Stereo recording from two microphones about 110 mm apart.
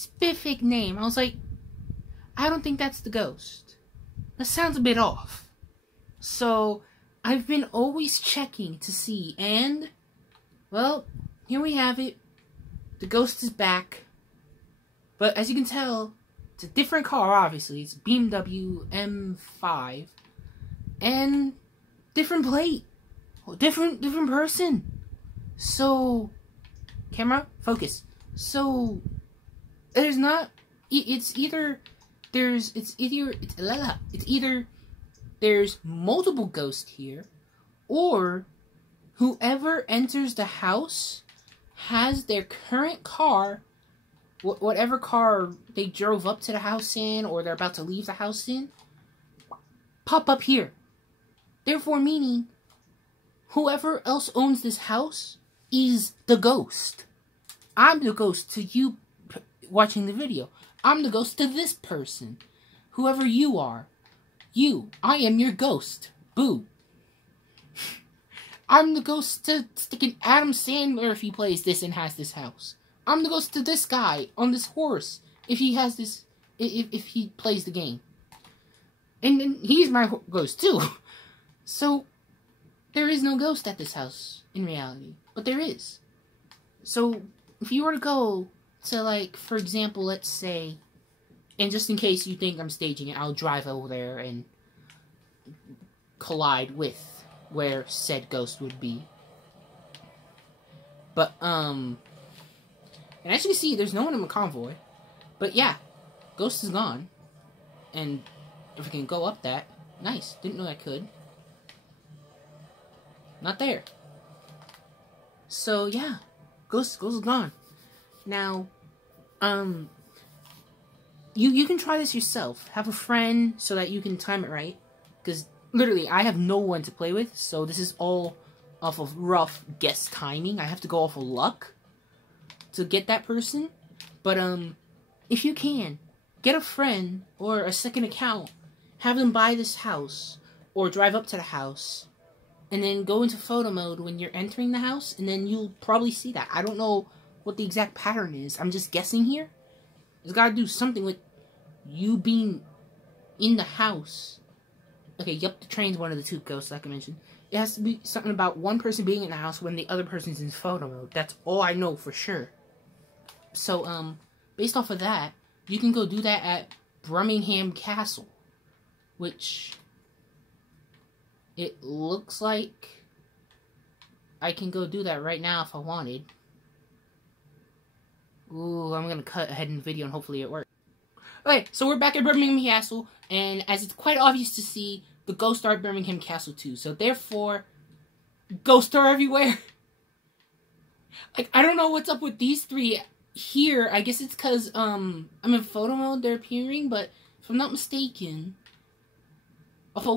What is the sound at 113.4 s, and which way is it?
Speech, 45° left (ahead or behind).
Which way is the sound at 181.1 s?
25° left (ahead or behind).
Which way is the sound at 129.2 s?
20° left (ahead or behind).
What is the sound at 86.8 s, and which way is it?
Speech, 20° left (ahead or behind).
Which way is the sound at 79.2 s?
15° left (ahead or behind).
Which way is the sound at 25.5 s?
25° left (ahead or behind).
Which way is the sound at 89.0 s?
40° left (ahead or behind).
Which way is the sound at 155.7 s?
30° left (ahead or behind).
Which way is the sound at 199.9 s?
55° left (ahead or behind).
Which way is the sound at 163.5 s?
25° left (ahead or behind).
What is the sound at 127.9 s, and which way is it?
Speech, 35° left (ahead or behind).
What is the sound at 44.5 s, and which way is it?
Speech, 40° left (ahead or behind).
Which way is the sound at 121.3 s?
25° left (ahead or behind).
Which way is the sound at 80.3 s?
35° left (ahead or behind).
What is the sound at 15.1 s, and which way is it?
Speech, 25° left (ahead or behind).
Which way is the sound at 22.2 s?
30° left (ahead or behind).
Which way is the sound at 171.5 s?
35° left (ahead or behind).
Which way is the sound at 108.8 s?
40° left (ahead or behind).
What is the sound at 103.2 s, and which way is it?
A woman's voice, 40° left (ahead or behind).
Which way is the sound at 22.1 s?
25° left (ahead or behind).